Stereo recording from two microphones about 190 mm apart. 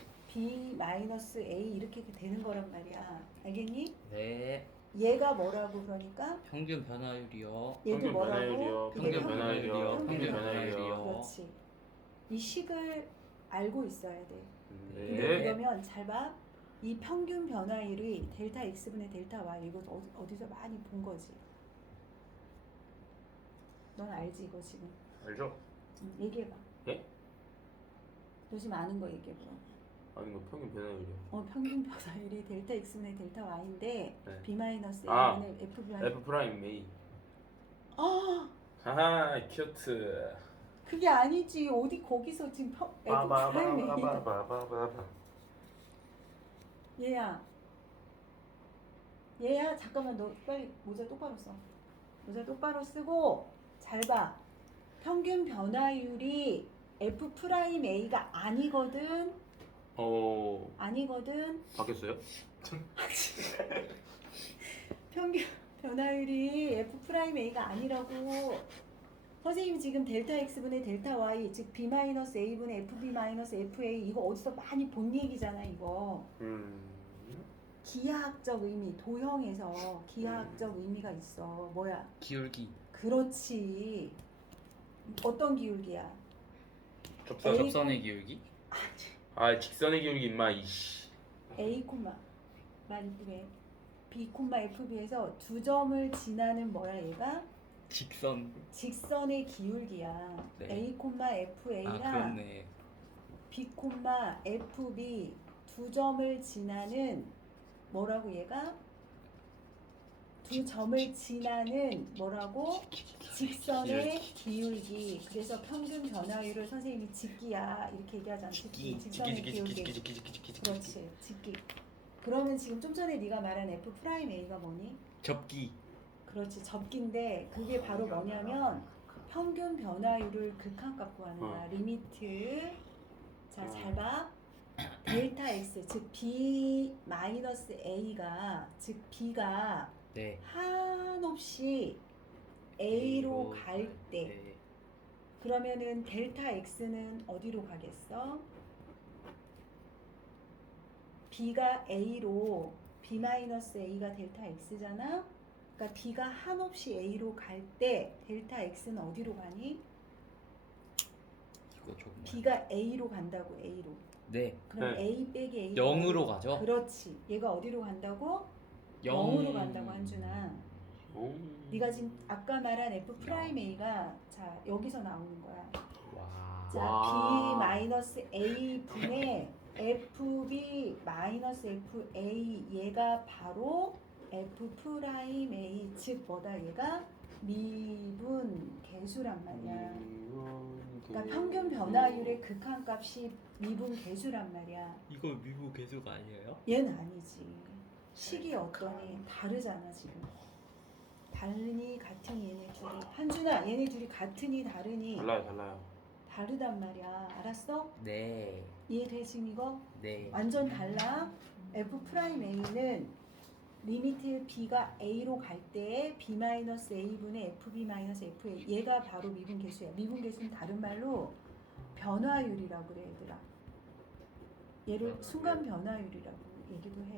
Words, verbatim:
B 마이너스 A 이렇게 되는 거란 말이야. 알겠니? 네. 얘가 뭐라고 그러니까? 평균 변화율이요. 얘도 뭐라고? 평균 변화율이요. 평균 변화율이요. 그렇지. 이 식을 알고 있어야 돼. 네. 그러면 잘 봐. 이 평균 변화율이 델타 X분의 델타 Y 이거 어디, 어디서 많이 본 거지? 넌 알지 이거 지금? 알죠. 응, 얘기해봐. 예? 너 지금 아는 거 얘기해봐. 아는 거 평균 변화율이요. 어 평균 변화율이 델타 X분의 델타 Y인데 네. B 마이너스 A분의 아, F 프라임 F 프라임 A. 아 하하 큐트. 그게 아니지. 어디 거기서 지금 평 F 프라임 A다. 얘야 얘야 잠깐만 너 빨리 모자 똑바로 써. 모자 똑바로 쓰고 잘 봐. 평균 변화율이 F 프라임 A가 아니거든. 어 아니거든. 바뀌었어요? 평균 변화율이 F 프라임 A가 아니라고. 선생님이 지금 델타 X분의 델타 Y 즉 B 마이너스 A분의 F B 마이너스 F A 이거 어디서 많이 본 얘기잖아 이거. 음. 기하학적 의미 도형에서 기하학적 음. 의미가 있어. 뭐야? 기울기. 그렇지. 어떤 기울기야? 접선, 접선의 기울기? 아 직선의 기울기 임마 이씨. A 콤마 만약에 B 콤마 F B에서 두 점을 지나는 뭐야 얘가? 직선. 직선의 기울기야. 네. A 콤마 F A랑 아, B 콤마 F B 두 점을 지나는 뭐라고 얘가? 두 점을 지나는 뭐라고? 직선의 기울기. 그래서 평균 변화율을 선생님이 직기야 이렇게 얘기하잖아. 직기. 직선의 기울기. 그렇지. 직기. 그러면 지금 좀 전에 네가 말한 F 프라임 A가 뭐니? 접기. 그렇지. 접기인데 그게 바로 뭐냐면 평균 변화율을 극한값 구하는 거야. 리미트. 자, 잘 봐. 델타 X 즉 B 마이너스 A가 즉 B가 네. 한없이 A로 갈 때 네. 그러면은 델타 X는 어디로 가겠어? B가 A로 B 마이너스 A가 델타 X잖아. 그러니까 B가 한없이 A로 갈 때 델타 X는 어디로 가니? 이거 정말. B가 A로 간다고 A로. 네. 그럼 네. A 빼기 A 영으로 가죠. 그렇지. 얘가 어디로 간다고? 영. 영으로 간다고 한준아. 오. 네가 지금 아까 말한 F 프라임 A가 자 여기서 나오는 거야. 와. 자 와. B 마이너스 A 분의 F B 마이너스 F A 얘가 바로 F 프라임 A 즉 뭐다 얘가 미분 개수란 말이야. 그러니까 평균 변화율의 극한값이 미분 개수란 말이야. 이거 미분 개수가 아니에요? 얘는 아니지. 식이 어떠니? 다르잖아 지금. 다르니 같으니 얘네 둘이. 한준아 얘네 둘이 같으니 다르니? 달라요 달라요. 다르단 말이야. 알았어? 네. 이해돼 지금 이거? 네. 완전 달라. F 프라임 A는 리미트 B가 A로 갈 때 B 마이너스 A분의 F B 마이너스 F A 얘가 바로 미분 개수야. 미분 개수는 다른 말로 변화율이라고 그래 얘들아. 얘를 순간 변화율이라고 얘기도 해.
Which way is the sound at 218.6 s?
35° right (ahead or behind).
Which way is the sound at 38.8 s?
10° right (ahead or behind).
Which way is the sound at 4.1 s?
65° left (ahead or behind).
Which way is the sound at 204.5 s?
35° right (ahead or behind).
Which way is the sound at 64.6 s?
45° right (ahead or behind).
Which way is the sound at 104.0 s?
30° right (ahead or behind).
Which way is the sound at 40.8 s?
30° right (ahead or behind).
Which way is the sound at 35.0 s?
10° right (ahead or behind).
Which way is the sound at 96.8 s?
30° right (ahead or behind).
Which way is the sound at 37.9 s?
30° right (ahead or behind).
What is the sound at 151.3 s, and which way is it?
A woman's voice, 35° right (ahead or behind).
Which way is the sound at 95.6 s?
30° right (ahead or behind).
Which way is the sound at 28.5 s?
30° right (ahead or behind).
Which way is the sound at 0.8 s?
30° right (ahead or behind).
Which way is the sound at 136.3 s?
30° right (ahead or behind).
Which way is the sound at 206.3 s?
35° right (ahead or behind).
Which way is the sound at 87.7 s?
60° left (ahead or behind).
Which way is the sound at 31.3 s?
30° right (ahead or behind).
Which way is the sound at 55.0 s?
30° right (ahead or behind).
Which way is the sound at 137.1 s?
35° right (ahead or behind).